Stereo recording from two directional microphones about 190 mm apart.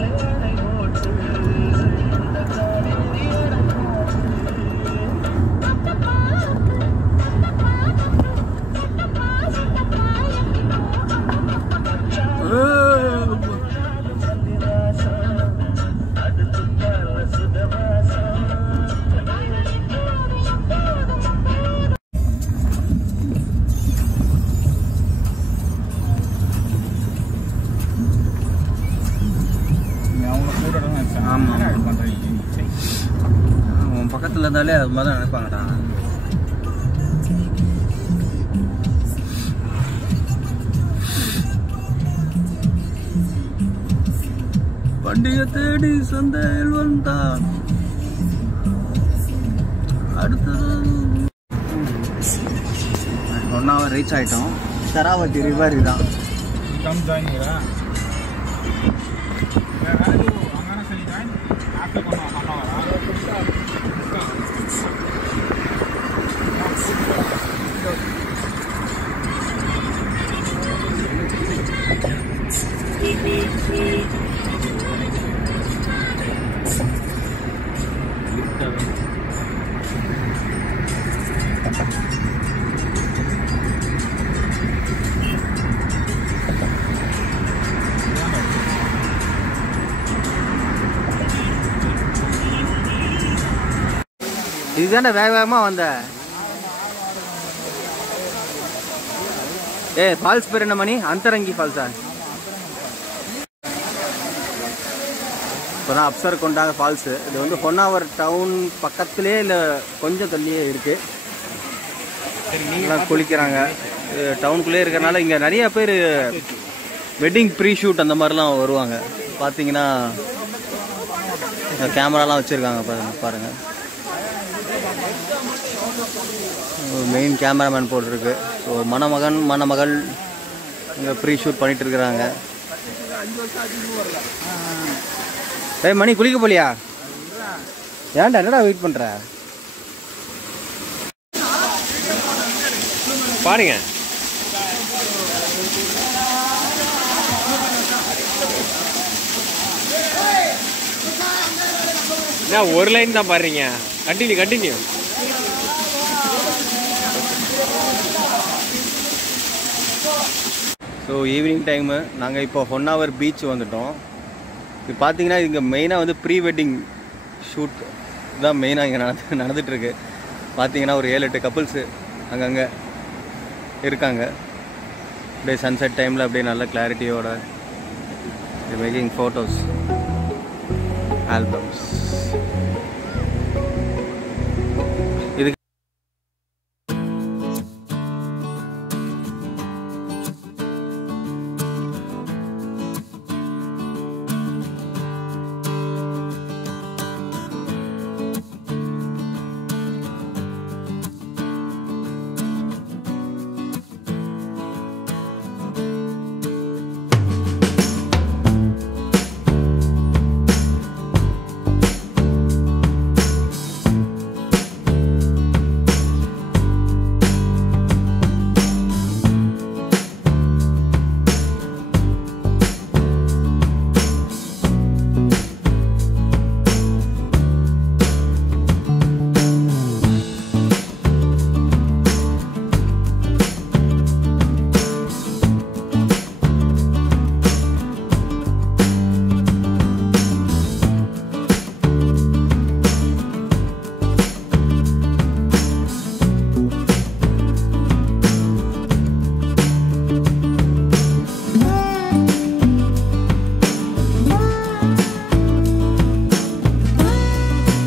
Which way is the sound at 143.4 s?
Centre (ahead or behind).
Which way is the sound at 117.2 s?
5° right (ahead or behind).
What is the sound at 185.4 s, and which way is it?
Speech, 5° right (ahead or behind).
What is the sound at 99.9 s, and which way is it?
Speech, 10° left (ahead or behind).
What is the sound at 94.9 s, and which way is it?
Speech, 10° left (ahead or behind).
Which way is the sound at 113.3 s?
Centre (ahead or behind).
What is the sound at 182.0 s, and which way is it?
Music, centre (ahead or behind).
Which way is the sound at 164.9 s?
Centre (ahead or behind).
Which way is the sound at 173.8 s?
Centre (ahead or behind).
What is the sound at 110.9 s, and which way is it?
Speech, 25° left (ahead or behind).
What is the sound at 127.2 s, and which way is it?
Speech, centre (ahead or behind).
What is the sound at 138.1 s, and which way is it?
Speech, 15° right (ahead or behind).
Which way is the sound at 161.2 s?
5° left (ahead or behind).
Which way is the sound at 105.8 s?
15° left (ahead or behind).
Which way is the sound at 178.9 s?
Centre (ahead or behind).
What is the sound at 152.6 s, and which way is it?
Speech, centre (ahead or behind).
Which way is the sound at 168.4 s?
Centre (ahead or behind).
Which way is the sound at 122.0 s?
Centre (ahead or behind).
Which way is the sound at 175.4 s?
Centre (ahead or behind).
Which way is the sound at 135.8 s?
10° right (ahead or behind).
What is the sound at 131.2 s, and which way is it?
Speech, centre (ahead or behind).